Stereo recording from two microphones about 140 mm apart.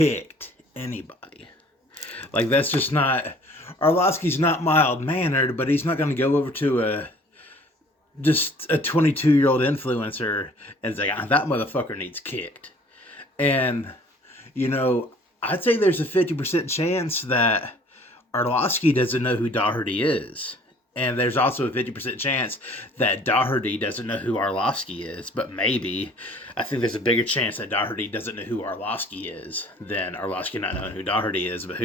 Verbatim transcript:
picked anybody. Like, that's just not... Arlovsky's not mild-mannered, but he's not going to go over to a... just a twenty-two-year-old influencer and say, ah, that motherfucker needs kicked. And, you know, I'd say there's a fifty percent chance that Arlovsky doesn't know who Daugherty is. And there's also a fifty percent chance that Daugherty doesn't know who Arlovsky is. But maybe, I think there's a bigger chance that Daugherty doesn't know who Arlovsky is than Arlovsky not knowing who Daugherty is. But who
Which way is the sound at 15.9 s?
15° left (ahead or behind).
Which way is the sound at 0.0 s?
15° left (ahead or behind).